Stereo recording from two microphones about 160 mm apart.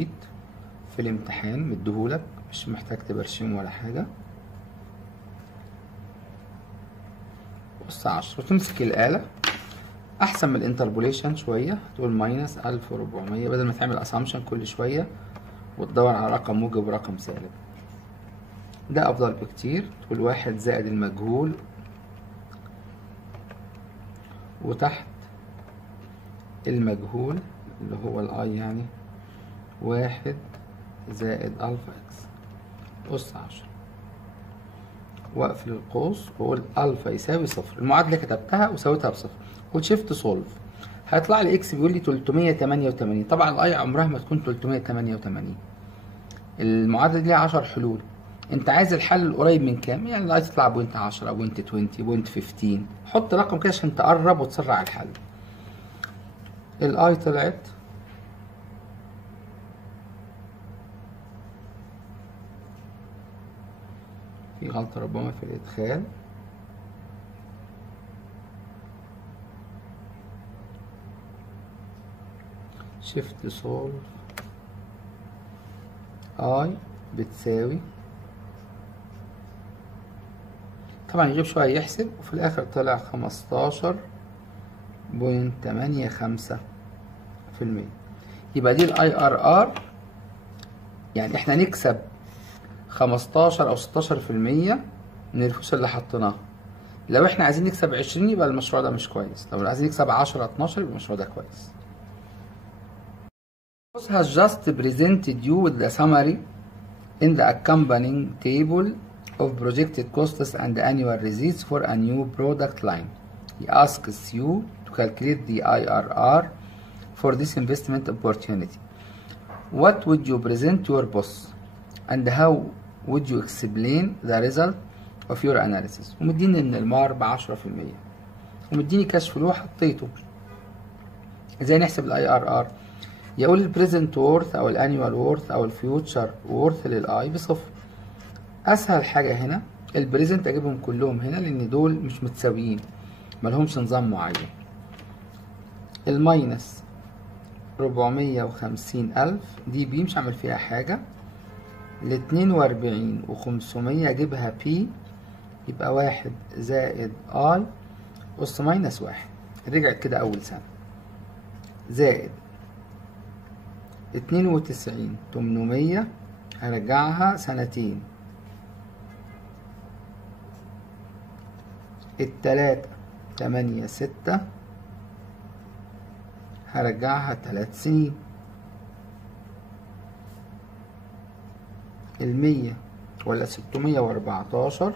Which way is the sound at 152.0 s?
25° left (ahead or behind).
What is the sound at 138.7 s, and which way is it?
Speech, 25° left (ahead or behind).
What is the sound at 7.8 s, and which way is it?
Speech, 30° left (ahead or behind).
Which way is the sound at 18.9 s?
40° left (ahead or behind).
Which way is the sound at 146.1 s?
30° left (ahead or behind).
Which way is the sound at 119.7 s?
35° left (ahead or behind).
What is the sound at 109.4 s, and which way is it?
Speech, 25° left (ahead or behind).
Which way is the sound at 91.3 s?
20° left (ahead or behind).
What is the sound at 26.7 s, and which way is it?
Speech, 40° left (ahead or behind).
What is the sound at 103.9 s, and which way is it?
Speech, 35° left (ahead or behind).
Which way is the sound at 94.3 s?
25° left (ahead or behind).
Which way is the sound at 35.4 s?
40° left (ahead or behind).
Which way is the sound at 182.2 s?
25° left (ahead or behind).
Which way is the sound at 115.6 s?
25° left (ahead or behind).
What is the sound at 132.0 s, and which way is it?
Speech, 30° left (ahead or behind).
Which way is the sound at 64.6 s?
30° left (ahead or behind).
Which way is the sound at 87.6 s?
25° left (ahead or behind).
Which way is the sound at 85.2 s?
30° left (ahead or behind).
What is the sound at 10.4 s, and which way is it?
Speech, 35° left (ahead or behind).